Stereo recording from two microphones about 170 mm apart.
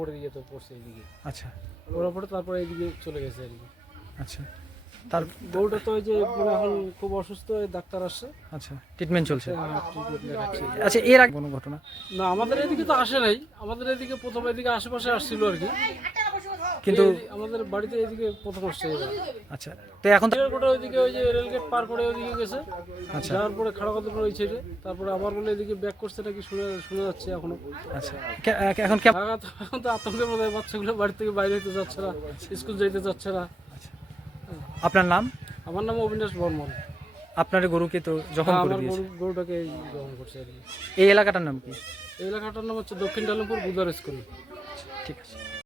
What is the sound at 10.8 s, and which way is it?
A man's voice, centre (ahead or behind).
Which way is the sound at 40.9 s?
Centre (ahead or behind).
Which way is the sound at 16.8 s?
Centre (ahead or behind).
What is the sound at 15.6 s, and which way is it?
Chatter, 50° right (ahead or behind).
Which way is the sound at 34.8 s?
Centre (ahead or behind).